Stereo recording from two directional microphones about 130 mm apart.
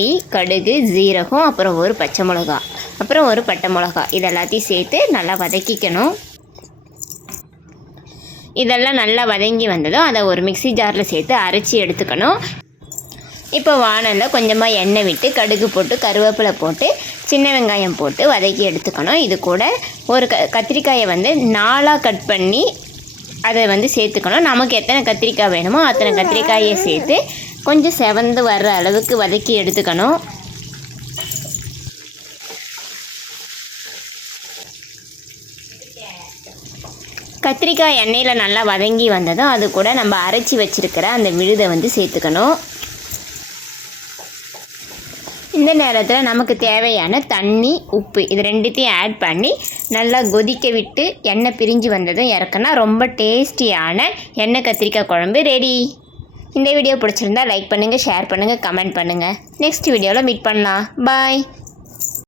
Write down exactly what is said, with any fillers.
கடுகு, ஜீரகம், அப்புறம் ஒரு பச்சை மிளகா, அப்புறம் ஒரு பட்டை மிளகா இது எல்லாத்தையும் சேர்த்து நல்லா வதக்கிக்கணும். இதெல்லாம் நல்லா வதங்கி வந்ததும் அதை ஒரு மிக்சி ஜாரில் சேர்த்து அரைச்சி எடுத்துக்கணும். இப்போ வானலில் கொஞ்சமாக எண்ணெய் விட்டு கடுகு போட்டு கருவேப்பிலை போட்டு சின்ன வெங்காயம் போட்டு வதக்கி எடுத்துக்கணும். இது கூட ஒரு க கத்திரிக்காயை வந்து நாலாக கட் பண்ணி அதை வந்து சேர்த்துக்கணும். நமக்கு எத்தனை கத்திரிக்காய் வேணுமோ அத்தனை கத்திரிக்காயை சேர்த்து கொஞ்சம் செவந்து வர்ற அளவுக்கு வதக்கி எடுத்துக்கணும். கத்திரிக்காய் எண்ணெயில் நல்லா வதங்கி வந்ததும் அது கூட நம்ம அரைச்சி வச்சுருக்கிற அந்த விழுதை வந்து சேர்த்துக்கணும். இந்த நேரத்தில் நமக்கு தேவையான தண்ணி, உப்பு இது ரெண்டுத்தையும் ஆட் பண்ணி நல்லா கொதிக்க விட்டு எண்ணெய் பிரிஞ்சு வந்ததும் இறக்குனா ரொம்ப டேஸ்டியான எண்ணெய் கத்திரிக்காய் குழம்பு ரெடி. இந்த வீடியோ பிடிச்சிருந்தா லைக் பண்ணுங்கள், ஷேர் பண்ணுங்கள், கமெண்ட் பண்ணுங்கள். நெக்ஸ்ட் வீடியோவில் மீட் பண்ணலாம். பாய்.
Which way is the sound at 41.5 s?
15° left (ahead or behind).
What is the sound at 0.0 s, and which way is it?
Speech, 15° left (ahead or behind).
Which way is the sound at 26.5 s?
10° left (ahead or behind).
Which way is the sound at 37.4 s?
15° left (ahead or behind).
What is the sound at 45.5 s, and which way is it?
A woman's voice, 25° left (ahead or behind).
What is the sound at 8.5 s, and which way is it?
A woman's voice, 10° left (ahead or behind).